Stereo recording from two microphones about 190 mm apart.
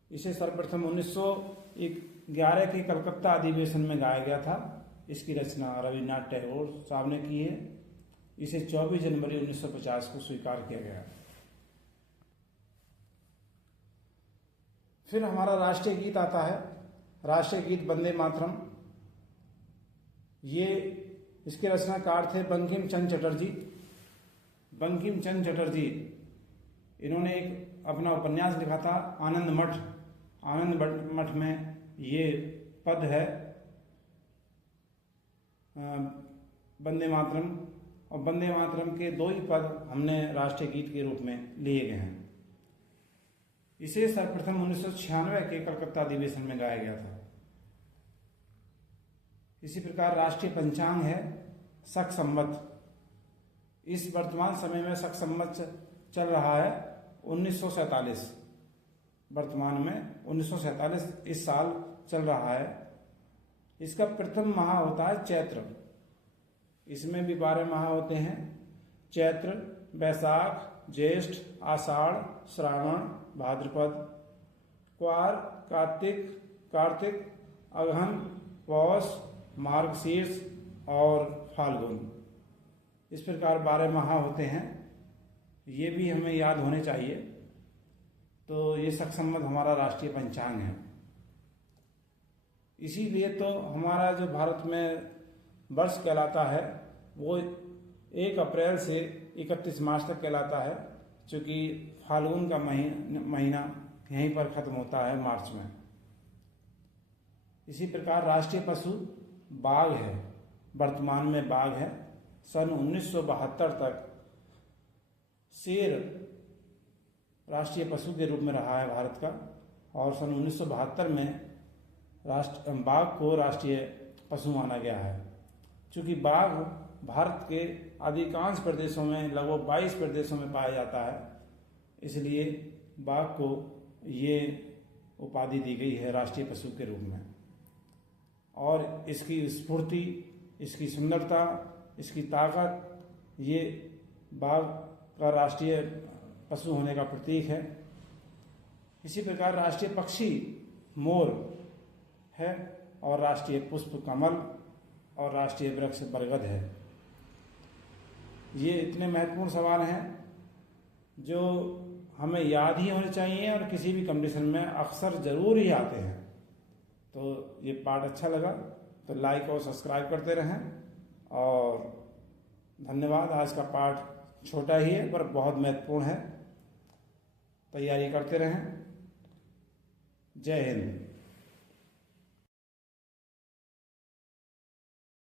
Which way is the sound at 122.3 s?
40° left (ahead or behind).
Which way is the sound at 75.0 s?
35° left (ahead or behind).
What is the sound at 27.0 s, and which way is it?
A man's voice, 40° left (ahead or behind).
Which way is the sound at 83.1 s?
40° left (ahead or behind).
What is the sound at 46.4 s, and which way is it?
A man's voice, 45° left (ahead or behind).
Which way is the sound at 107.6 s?
40° left (ahead or behind).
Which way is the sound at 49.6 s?
40° left (ahead or behind).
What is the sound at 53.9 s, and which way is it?
A man's voice, 40° left (ahead or behind).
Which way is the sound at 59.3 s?
40° left (ahead or behind).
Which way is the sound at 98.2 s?
30° left (ahead or behind).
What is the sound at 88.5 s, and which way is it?
Speech, 40° left (ahead or behind).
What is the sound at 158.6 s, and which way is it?
A man's voice, 40° left (ahead or behind).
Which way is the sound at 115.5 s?
35° left (ahead or behind).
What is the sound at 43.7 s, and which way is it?
A man's voice, 40° left (ahead or behind).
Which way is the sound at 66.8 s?
40° left (ahead or behind).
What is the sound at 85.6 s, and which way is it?
Speech, 40° left (ahead or behind).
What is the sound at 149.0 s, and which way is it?
A man's voice, 40° left (ahead or behind).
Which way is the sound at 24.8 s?
40° left (ahead or behind).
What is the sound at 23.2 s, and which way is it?
A man's voice, 25° left (ahead or behind).